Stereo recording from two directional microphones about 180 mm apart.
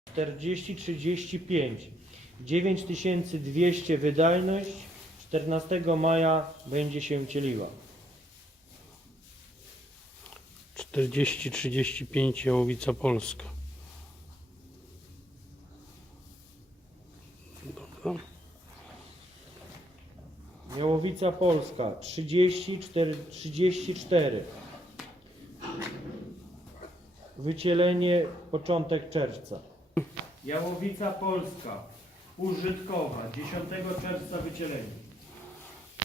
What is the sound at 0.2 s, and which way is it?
Speech, 40° right (ahead or behind).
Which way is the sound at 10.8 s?
5° left (ahead or behind).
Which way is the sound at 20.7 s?
30° right (ahead or behind).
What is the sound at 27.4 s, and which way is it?
Speech, 30° right (ahead or behind).